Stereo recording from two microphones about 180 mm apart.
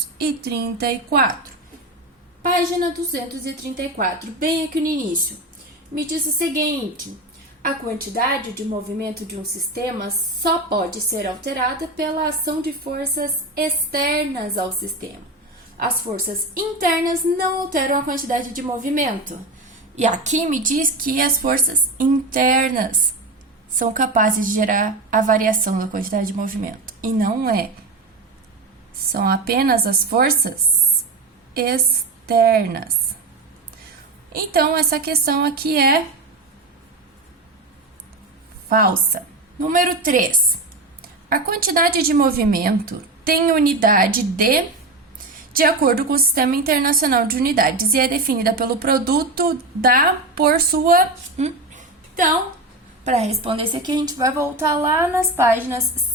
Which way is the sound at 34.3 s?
55° right (ahead or behind).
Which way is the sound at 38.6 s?
55° right (ahead or behind).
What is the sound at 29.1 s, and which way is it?
A woman's voice, 60° right (ahead or behind).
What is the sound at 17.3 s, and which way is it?
Speech, 50° right (ahead or behind).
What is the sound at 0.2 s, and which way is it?
A woman's voice, 60° right (ahead or behind).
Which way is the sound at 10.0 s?
60° right (ahead or behind).